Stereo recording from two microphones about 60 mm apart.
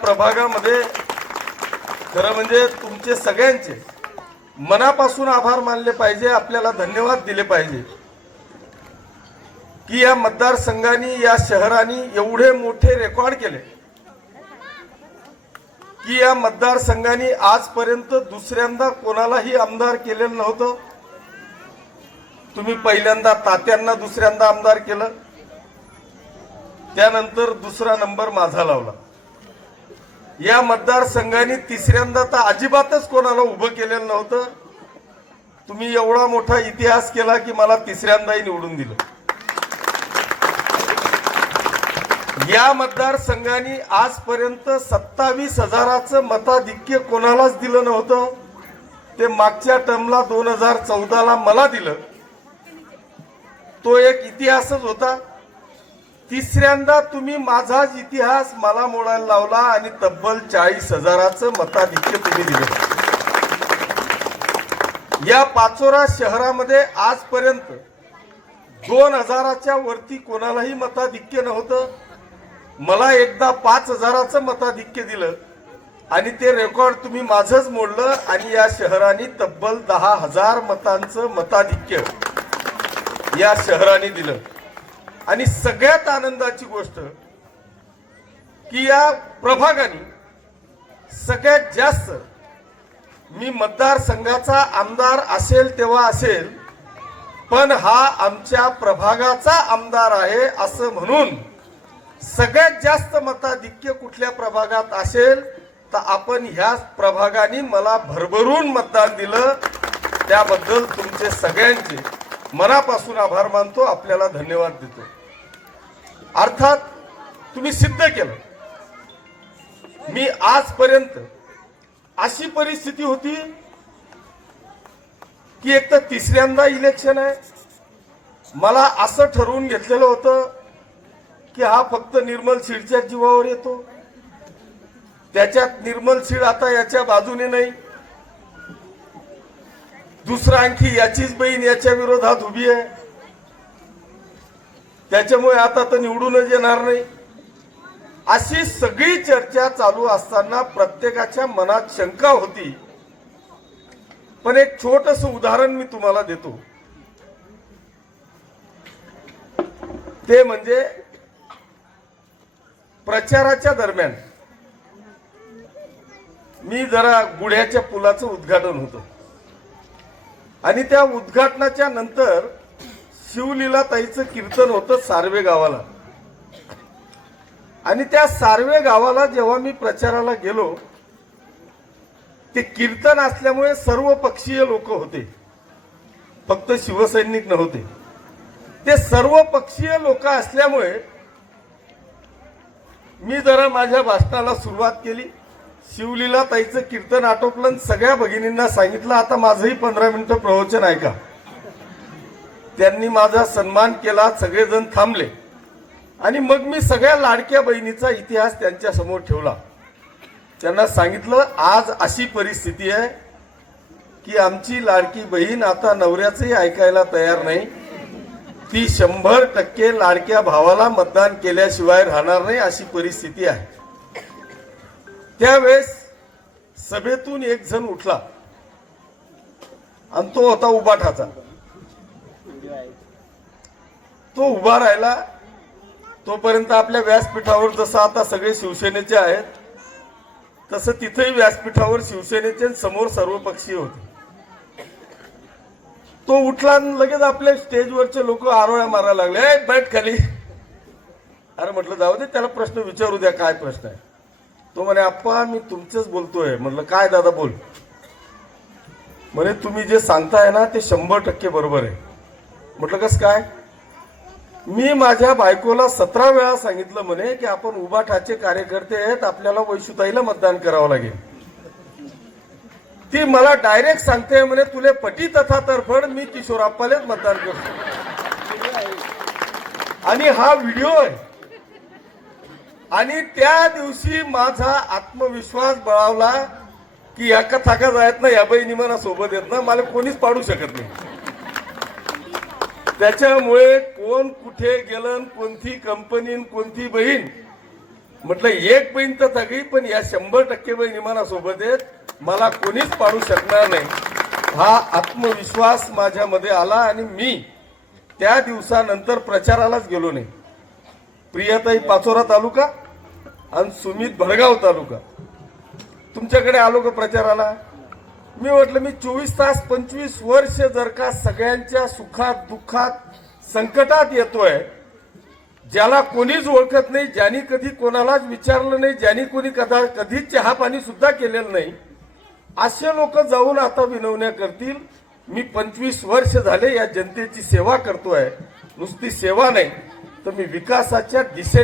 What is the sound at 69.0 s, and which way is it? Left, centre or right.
A man's voice, right.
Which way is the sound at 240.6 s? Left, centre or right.
Right.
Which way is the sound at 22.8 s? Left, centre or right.
Right.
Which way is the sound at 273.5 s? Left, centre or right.
Right.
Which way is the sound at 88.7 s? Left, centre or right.
Right.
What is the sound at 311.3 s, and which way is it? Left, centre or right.
A man's voice, right.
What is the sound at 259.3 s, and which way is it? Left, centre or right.
A man's voice, right.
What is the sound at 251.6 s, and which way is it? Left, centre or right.
A man's voice, right.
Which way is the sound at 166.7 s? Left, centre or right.
Right.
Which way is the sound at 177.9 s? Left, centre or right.
Right.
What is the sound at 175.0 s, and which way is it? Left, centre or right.
A man's voice, right.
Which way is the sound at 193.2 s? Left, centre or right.
Right.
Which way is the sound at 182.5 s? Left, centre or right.
Right.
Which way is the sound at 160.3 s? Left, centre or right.
Right.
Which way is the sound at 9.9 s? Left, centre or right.
Right.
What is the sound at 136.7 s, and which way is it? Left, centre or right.
Speech, right.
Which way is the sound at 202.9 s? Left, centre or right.
Right.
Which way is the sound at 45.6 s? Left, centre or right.
Right.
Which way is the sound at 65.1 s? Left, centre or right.
Right.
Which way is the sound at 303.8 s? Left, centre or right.
Right.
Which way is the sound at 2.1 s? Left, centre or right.
Right.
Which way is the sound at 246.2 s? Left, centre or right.
Right.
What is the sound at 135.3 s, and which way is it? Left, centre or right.
A man's voice, right.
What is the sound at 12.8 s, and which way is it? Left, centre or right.
A man's voice, right.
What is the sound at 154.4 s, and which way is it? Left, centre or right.
Speech, right.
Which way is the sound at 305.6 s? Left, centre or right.
Right.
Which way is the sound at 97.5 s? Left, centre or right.
Right.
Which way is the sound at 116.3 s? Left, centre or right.
Right.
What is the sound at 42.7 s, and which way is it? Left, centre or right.
A man's voice, right.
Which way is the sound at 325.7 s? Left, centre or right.
Right.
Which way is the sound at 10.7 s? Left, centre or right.
Centre.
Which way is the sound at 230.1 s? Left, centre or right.
Right.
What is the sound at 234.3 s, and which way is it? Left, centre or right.
A man's voice, right.